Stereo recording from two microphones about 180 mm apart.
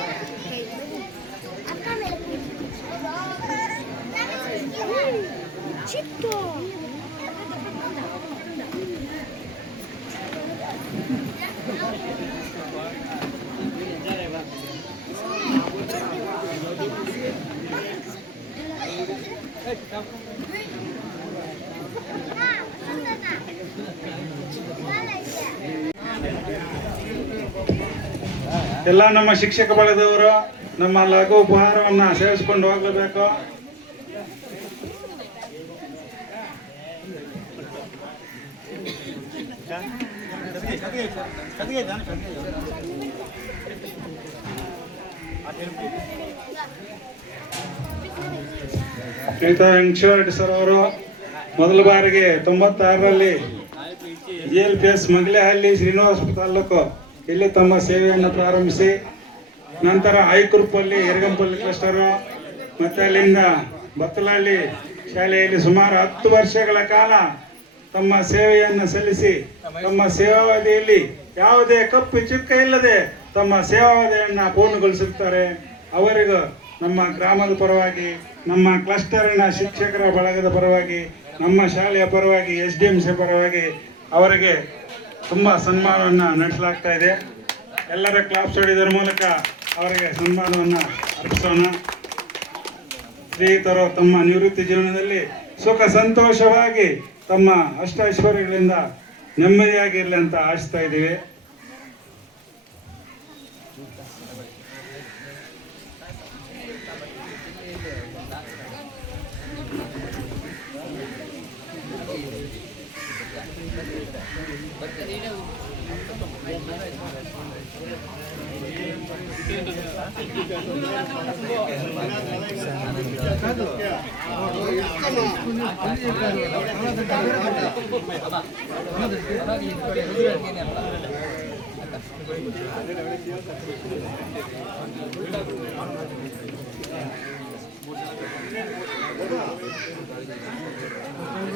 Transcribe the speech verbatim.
ಎಲ್ಲ ನಮ್ಮ ಶಿಕ್ಷಕ ಬಳಗದವರು ನಮ್ಮ ಲಘು ಉಪಹಾರವನ್ನ ಸೇವಿಸಿಕೊಂಡು ಹೋಗಲೇಬೇಕು. ಶ್ರೀಯುತ ವೆಂಕಟೇಶ್ವರ ಸರ್ ಅವರು ಮೊದಲ ಬಾರಿಗೆ ತೊಂಬತ್ತಾರರಲ್ಲಿ G L P S ಮಗಲೇಹಳ್ಳಿ Srinivaspur taluk ಇಲ್ಲಿ ತಮ್ಮ ಸೇವೆಯನ್ನು ಪ್ರಾರಂಭಿಸಿ ನಂತರ ಐಕುರುಪಲ್ಲಿ ಎರಗಂಪಲ್ಲಿ ಕ್ಲಸ್ಟರು ಮತ್ತು ಅಲ್ಲಿಂದ ಬತ್ತಲಹಳ್ಳಿ ಶಾಲೆಯಲ್ಲಿ ಸುಮಾರು ಹತ್ತು ವರ್ಷಗಳ ಕಾಲ ತಮ್ಮ ಸೇವೆಯನ್ನು ಸಲ್ಲಿಸಿ ತಮ್ಮ ಸೇವಾವಧಿಯಲ್ಲಿ ಯಾವುದೇ ಕಪ್ಪು ಚುಕ್ಕ ಇಲ್ಲದೆ ತಮ್ಮ ಸೇವಾವಧಿಯನ್ನು ಪೂರ್ಣಗೊಳಿಸುತ್ತಾರೆ. ಅವರಿಗೂ ನಮ್ಮ ಗ್ರಾಮದ ಪರವಾಗಿ, ನಮ್ಮ ಕ್ಲಸ್ಟರಿನ ಶಿಕ್ಷಕರ ಬಳಗದ ಪರವಾಗಿ, ನಮ್ಮ ಶಾಲೆಯ ಪರವಾಗಿ, ಎಸ್ ಡಿ ಎಂ ಸಿ ಪರವಾಗಿ ಅವರಿಗೆ ತುಂಬ ಸನ್ಮಾನವನ್ನು ನಡೆಸಲಾಗ್ತಾ ಇದೆ. ಎಲ್ಲರ ಕ್ಲಾಪ್ಸ್ ಹೊಡೆಯೋದ್ರ ಮೂಲಕ ಅವರಿಗೆ ಸನ್ಮಾನವನ್ನು ಅರ್ಪಿಸೋಣ. ಶ್ರೀಯುತರು ತಮ್ಮ ನಿವೃತ್ತಿ ಜೀವನದಲ್ಲಿ ಸುಖ ಸಂತೋಷವಾಗಿ ತಮ್ಮ ಅಷ್ಟ ಐಶ್ವರ್ಯಗಳಿಂದ ನೆಮ್ಮದಿಯಾಗಿರಲಿ ಅಂತ ಆಶಿಸ್ತಾ ಇದ್ದೀವಿ.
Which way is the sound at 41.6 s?
15° right (ahead or behind).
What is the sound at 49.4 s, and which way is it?
A man's voice, 60° right (ahead or behind).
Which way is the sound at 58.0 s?
60° right (ahead or behind).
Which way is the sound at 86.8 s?
50° right (ahead or behind).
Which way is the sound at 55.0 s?
60° right (ahead or behind).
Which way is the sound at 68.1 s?
60° right (ahead or behind).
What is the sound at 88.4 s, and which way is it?
A man's voice, 35° right (ahead or behind).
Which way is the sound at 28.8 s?
60° right (ahead or behind).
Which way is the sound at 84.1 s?
30° right (ahead or behind).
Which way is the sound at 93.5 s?
40° right (ahead or behind).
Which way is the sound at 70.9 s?
60° right (ahead or behind).